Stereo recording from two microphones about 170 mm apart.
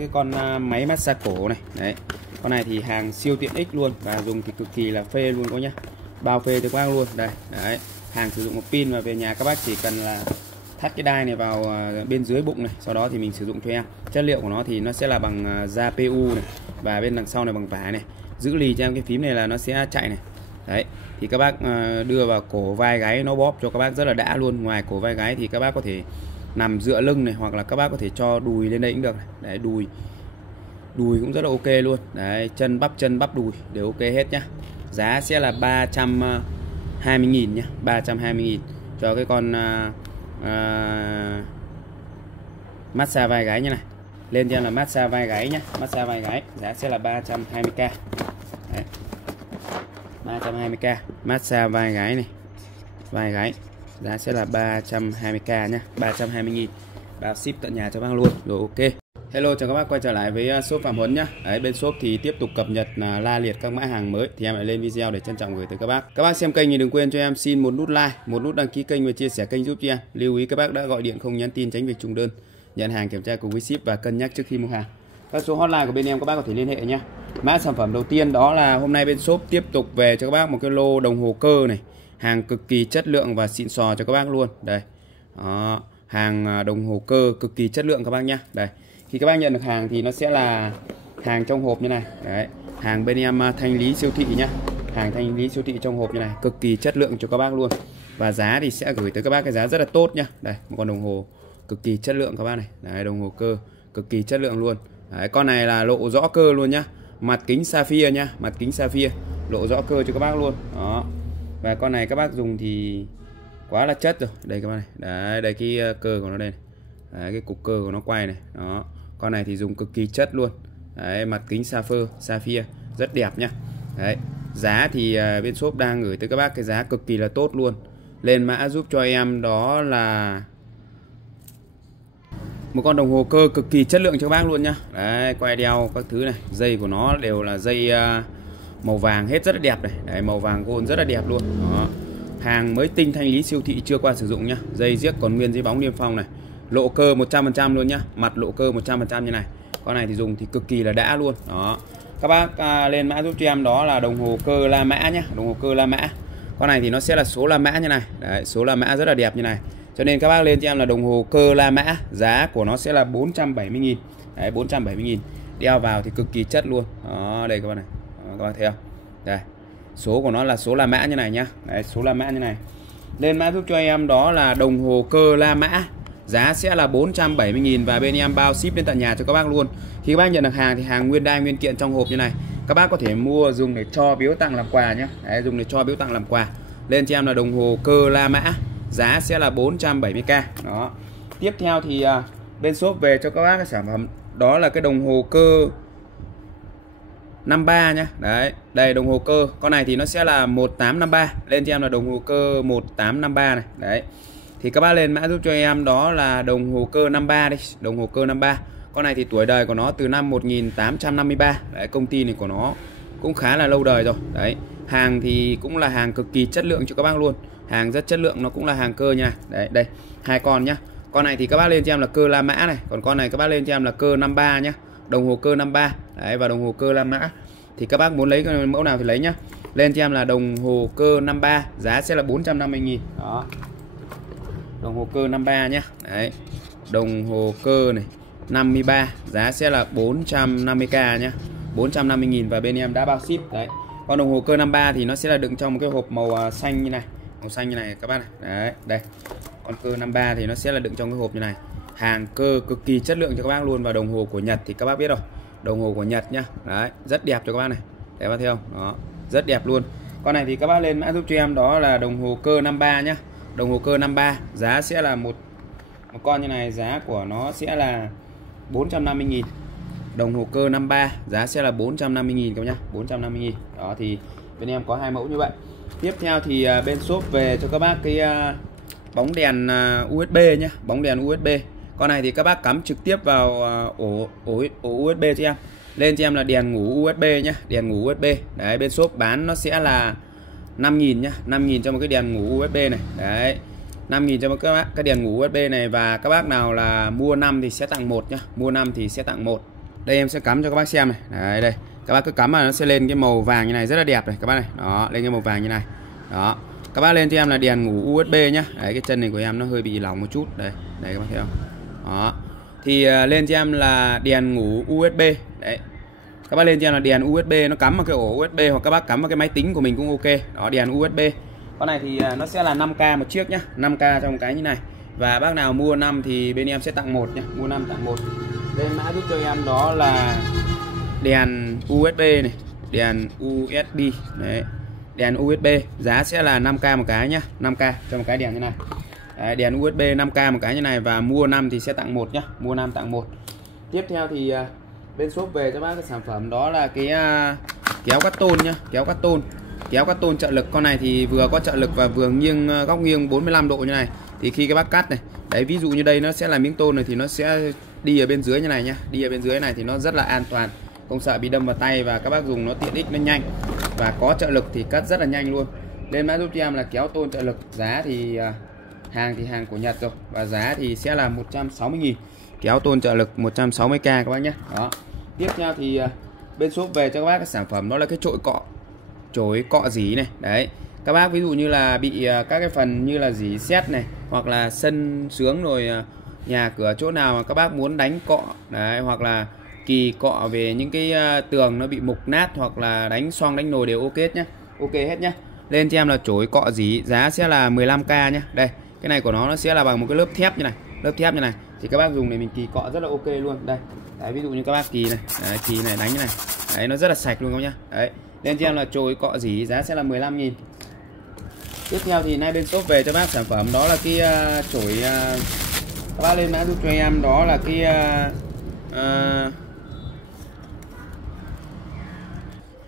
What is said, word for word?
Cái con máy massage cổ này, đấy, con này thì hàng siêu tiện ích luôn và dùng thì cực kỳ là phê luôn các nhá, bao phê tới quang luôn. Đây, đấy, hàng sử dụng một pin và về nhà các bác chỉ cần là thắt cái đai này vào bên dưới bụng này, sau đó thì mình sử dụng cho em. Chất liệu của nó thì nó sẽ là bằng da pê u này và bên đằng sau này bằng vải này. Giữ lì cho em cái phím này là nó sẽ chạy này. Đấy, thì các bác đưa vào cổ vai gáy nó bóp cho các bác rất là đã luôn. Ngoài cổ vai gáy thì các bác có thể nằm dựa lưng này, hoặc là các bác có thể cho đùi lên đây cũng được này. Đấy, đùi đùi cũng rất là ok luôn. Đấy, chân bắp chân bắp đùi đều ok hết nhá. Giá sẽ là ba trăm hai mươi nghìn nhá, ba trăm hai mươi nghìn cho cái con uh, uh, massage vai gáy như này. Lên cho em là massage vai gáy nhá, massage vai gáy giá sẽ là ba trăm hai mươi k. Đấy, ba trăm hai mươi k. Massage vai gáy này, vai gáy giá sẽ là ba trăm hai mươi k nhá, ba trăm hai mươi nghìn, bao ship tận nhà cho bác luôn. Rồi ok. Hello, chào các bác quay trở lại với shop Phạm Huấn nhá. Đấy, bên shop thì tiếp tục cập nhật la liệt các mã hàng mới thì em lại lên video để trân trọng gửi tới các bác. Các bác xem kênh thì đừng quên cho em xin một nút like, một nút đăng ký kênh và chia sẻ kênh giúp cho em. Lưu ý các bác đã gọi điện không nhắn tin tránh việc trùng đơn. Nhận hàng kiểm tra cùng với ship và cân nhắc trước khi mua hàng. Các số hotline của bên em các bác có thể liên hệ nhá. Mã sản phẩm đầu tiên đó là hôm nay bên shop tiếp tục về cho các bác một cái lô đồng hồ cơ này, hàng cực kỳ chất lượng và xịn sò cho các bác luôn. Đây, đó, hàng đồng hồ cơ cực kỳ chất lượng các bác nhá. Đây, khi các bác nhận được hàng thì nó sẽ là hàng trong hộp như này. Đấy, hàng bên em thanh lý siêu thị nhá, hàng thanh lý siêu thị trong hộp như này, cực kỳ chất lượng cho các bác luôn. Và giá thì sẽ gửi tới các bác cái giá rất là tốt nhá. Đây, một con đồng hồ cực kỳ chất lượng các bác này. Đấy, đồng hồ cơ cực kỳ chất lượng luôn. Đấy, con này là lộ rõ cơ luôn nhá, mặt kính sapphire nhá, mặt kính sapphire lộ rõ cơ cho các bác luôn. Đó, và con này các bác dùng thì quá là chất rồi. Đây các bác này, đấy, đây cái cơ của nó đây này. Đấy, cái cục cơ của nó quay này. Đó, con này thì dùng cực kỳ chất luôn. Đấy, mặt kính sapphire sapphire rất đẹp nhá. Đấy, giá thì uh, bên shop đang gửi tới các bác cái giá cực kỳ là tốt luôn. Lên mã giúp cho em đó là một con đồng hồ cơ cực kỳ chất lượng cho các bác luôn nhá. Đấy, quay đeo các thứ này, dây của nó đều là dây uh, màu vàng hết, rất là đẹp này. Đấy, màu vàng gold rất là đẹp luôn. Đó, hàng mới tinh thanh lý siêu thị chưa qua sử dụng nhá. Dây giếc còn nguyên dây bóng niêm phong này, lộ cơ một trăm phần trăm luôn nhá, mặt lộ cơ một trăm phần trăm như này. Con này thì dùng thì cực kỳ là đã luôn. Đó, các bác à, lên mã giúp cho em đó là đồng hồ cơ La Mã nhá, đồng hồ cơ La Mã. Con này thì nó sẽ là số La Mã như này. Đấy, số La Mã rất là đẹp như này. Cho nên các bác lên cho em là đồng hồ cơ La Mã, giá của nó sẽ là bốn trăm bảy mươi nghìn. Đấy, bốn trăm bảy mươi nghìn. Đeo vào thì cực kỳ chất luôn. Đó, đây các bác này. Đó, các bác thấy không? Đây, số của nó là số La Mã như này nhá. Đấy, số La Mã như này. Lên mã giúp cho em đó là đồng hồ cơ La Mã, giá sẽ là bốn trăm bảy mươi nghìn và bên em bao ship đến tận nhà cho các bác luôn. Khi các bác nhận được hàng thì hàng nguyên đai nguyên kiện trong hộp như này. Các bác có thể mua dùng để cho biếu tặng làm quà nhé. Đấy, dùng để cho biếu tặng làm quà. Lên cho em là đồng hồ cơ La Mã, giá sẽ là bốn trăm bảy mươi k. Đó. Tiếp theo thì uh, bên shop về cho các bác cái sản phẩm đó là cái đồng hồ cơ năm ba nhá. Đấy, đây đồng hồ cơ. Con này thì nó sẽ là một tám năm ba. Lên cho em là đồng hồ cơ một tám năm ba này. Đấy. Thì các bác lên mã giúp cho em đó là đồng hồ cơ năm ba đi, đồng hồ cơ năm ba. Con này thì tuổi đời của nó từ năm một nghìn tám trăm năm mươi ba. Đấy, công ty này của nó cũng khá là lâu đời rồi. Đấy, hàng thì cũng là hàng cực kỳ chất lượng cho các bác luôn. Hàng rất chất lượng, nó cũng là hàng cơ nha. Đấy, đây, hai con nhá. Con này thì các bác lên cho em là cơ La Mã này, còn con này các bác lên cho em là cơ năm ba nhá. Đồng hồ cơ năm ba. Đấy, và đồng hồ cơ La Mã. Thì các bác muốn lấy mẫu nào thì lấy nhá. Lên cho em là đồng hồ cơ năm ba, giá sẽ là bốn trăm năm mươi nghìn. Đó. Đồng hồ cơ năm ba nhá. Đấy. Đồng hồ cơ này năm mươi ba, giá sẽ là bốn trăm năm mươi k nhá. bốn trăm năm mươi nghìn và bên em đã bao ship. Đấy. Còn đồng hồ cơ năm ba thì nó sẽ là đựng trong một cái hộp màu xanh như này, màu xanh như này các bác này. Đấy, đây. Con cơ năm ba thì nó sẽ là đựng trong cái hộp như này. Hàng cơ cực kỳ chất lượng cho các bác luôn. Và đồng hồ của Nhật thì các bác biết rồi. Đồng hồ của Nhật nhá. Đấy, rất đẹp cho các bác này. Đấy, bác thấy không? Đó, rất đẹp luôn. Con này thì các bác lên mã giúp cho em đó là đồng hồ cơ năm ba nhá. Đồng hồ cơ năm ba, giá sẽ là một một con như này, giá của nó sẽ là bốn trăm năm mươi nghìn. Đồng hồ cơ năm ba, giá sẽ là bốn trăm năm mươi nghìn các nhá, bốn trăm năm mươi nghìn. Đó thì bên em có hai mẫu như vậy. Tiếp theo thì bên shop về cho các bác cái bóng đèn u ét bê nhá, bóng đèn u ét bê. Con này thì các bác cắm trực tiếp vào ổ ổ, ổ u ét bê cho em. Lên cho em là đèn ngủ u ét bê nhá, đèn ngủ u ét bê. Đấy, bên shop bán nó sẽ là năm nghìn nhá, năm nghìn cho một cái đèn ngủ u ét bê này. Đấy. năm nghìn cho một các bác cái đèn ngủ u ét bê này, và các bác nào là mua năm thì sẽ tặng một nhá, mua năm thì sẽ tặng một. Đây em sẽ cắm cho các bác xem này. Đấy đây. Các bác cứ cắm mà nó sẽ lên cái màu vàng như này, rất là đẹp này các bác này. Đó, lên cái màu vàng như này. Đó. Các bác lên cho em là đèn ngủ u ét bê nhá. Đấy, cái chân này của em nó hơi bị lỏng một chút. Đây, đây các bác thấy không? Đó. Thì uh, lên cho em là đèn ngủ u ét bê. Đấy. Các bác lên cho em là đèn u ét bê, nó cắm vào cái ổ u ét bê hoặc các bác cắm vào cái máy tính của mình cũng ok. Đó, đèn u ét bê. Con này thì uh, nó sẽ là năm k một chiếc nhá, năm k trong cái như này. Và bác nào mua năm thì bên em sẽ tặng một nhá, mua năm tặng một. Đây mã giúp cho em đó là đèn u ét bê này, đèn u ét bê. Đấy. Đèn u ét bê giá sẽ là năm k một cái nhá, năm k cho một cái đèn như này. Đấy, đèn u ét bê năm k một cái như này, và mua năm thì sẽ tặng một nhá, mua năm tặng một. Tiếp theo thì uh, bên shop về cho bác cái sản phẩm đó là cái uh, kéo cắt tôn nhá, kéo cắt tôn. Kéo cắt tôn trợ lực. Con này thì vừa có trợ lực và vừa nghiêng, góc nghiêng bốn mươi lăm độ như này. Thì khi các bác cắt này, đấy ví dụ như đây nó sẽ là miếng tôn này thì nó sẽ đi ở bên dưới như này nhá, đi ở bên dưới này thì nó rất là an toàn, không sợ bị đâm vào tay, và các bác dùng nó tiện ích, nó nhanh và có trợ lực thì cắt rất là nhanh luôn. Lên mã giúp cho em là kéo tôn trợ lực. Giá thì hàng thì hàng của Nhật rồi, và giá thì sẽ là một trăm sáu mươi nghìn. Kéo tôn trợ lực một trăm sáu mươi k các bác nhé. Đó. Tiếp theo thì bên shop về cho các bác cái sản phẩm đó là cái chổi cọ, chổi cọ dỉ này. Đấy, các bác ví dụ như là bị các cái phần như là dỉ sét này, hoặc là sân sướng rồi nhà cửa chỗ nào mà các bác muốn đánh cọ đấy, hoặc là kỳ cọ về những cái tường nó bị mục nát, hoặc là đánh xoong đánh nồi đều ok hết nhá, ok hết nhá. Lên cho em là chổi cọ dỉ, giá sẽ là mười lăm k nhá. Đây, cái này của nó nó sẽ là bằng một cái lớp thép như này, lớp thép như này thì các bác dùng để mình kỳ cọ rất là ok luôn. Đây, đấy, ví dụ như các bác kỳ này, đấy, kỳ này đánh như này, đấy nó rất là sạch luôn các nhá. Đấy, lên cho em là chổi cọ dỉ, giá sẽ là mười lăm nghìn. Tiếp theo thì nay bên shop về cho bác sản phẩm đó là cái uh, chổi uh, các bác lên mã giúp cho em đó là cái uh, uh,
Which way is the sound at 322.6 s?
35° right (ahead or behind).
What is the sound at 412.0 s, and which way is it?
Speech, 35° right (ahead or behind).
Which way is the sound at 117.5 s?
55° right (ahead or behind).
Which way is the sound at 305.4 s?
60° right (ahead or behind).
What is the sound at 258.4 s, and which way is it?
A man's voice, 55° right (ahead or behind).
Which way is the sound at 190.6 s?
50° right (ahead or behind).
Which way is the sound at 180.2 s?
45° right (ahead or behind).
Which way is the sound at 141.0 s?
60° right (ahead or behind).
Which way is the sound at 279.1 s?
55° right (ahead or behind).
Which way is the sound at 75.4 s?
35° right (ahead or behind).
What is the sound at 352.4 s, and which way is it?
A man's voice, 65° right (ahead or behind).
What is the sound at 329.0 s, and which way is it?
Speech, 25° right (ahead or behind).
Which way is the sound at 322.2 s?
15° right (ahead or behind).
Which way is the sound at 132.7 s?
60° right (ahead or behind).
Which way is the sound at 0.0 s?
45° right (ahead or behind).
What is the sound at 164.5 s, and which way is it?
Speech, 50° right (ahead or behind).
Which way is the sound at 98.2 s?
55° right (ahead or behind).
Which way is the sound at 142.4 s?
60° right (ahead or behind).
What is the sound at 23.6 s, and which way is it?
Speech, 55° right (ahead or behind).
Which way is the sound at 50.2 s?
40° right (ahead or behind).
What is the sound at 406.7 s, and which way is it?
Speech, 60° right (ahead or behind).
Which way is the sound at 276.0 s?
45° right (ahead or behind).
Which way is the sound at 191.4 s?
40° right (ahead or behind).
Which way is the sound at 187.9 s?
60° right (ahead or behind).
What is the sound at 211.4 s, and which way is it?
Speech, 60° right (ahead or behind).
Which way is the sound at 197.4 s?
60° right (ahead or behind).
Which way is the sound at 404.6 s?
45° right (ahead or behind).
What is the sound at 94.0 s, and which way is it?
Speech, 55° right (ahead or behind).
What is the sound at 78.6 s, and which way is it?
Speech, 50° right (ahead or behind).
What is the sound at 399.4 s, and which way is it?
Speech, 60° right (ahead or behind).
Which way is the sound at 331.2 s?
60° right (ahead or behind).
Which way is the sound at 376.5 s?
45° right (ahead or behind).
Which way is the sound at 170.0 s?
55° right (ahead or behind).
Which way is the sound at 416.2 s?
45° right (ahead or behind).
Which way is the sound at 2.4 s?
45° right (ahead or behind).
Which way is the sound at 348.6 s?
55° right (ahead or behind).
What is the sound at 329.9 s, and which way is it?
Speech, 45° right (ahead or behind).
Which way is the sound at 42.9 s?
50° right (ahead or behind).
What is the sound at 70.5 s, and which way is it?
Speech, 50° right (ahead or behind).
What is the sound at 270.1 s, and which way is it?
A man's voice, 60° right (ahead or behind).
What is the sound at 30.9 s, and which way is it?
Speech, 55° right (ahead or behind).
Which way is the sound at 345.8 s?
45° right (ahead or behind).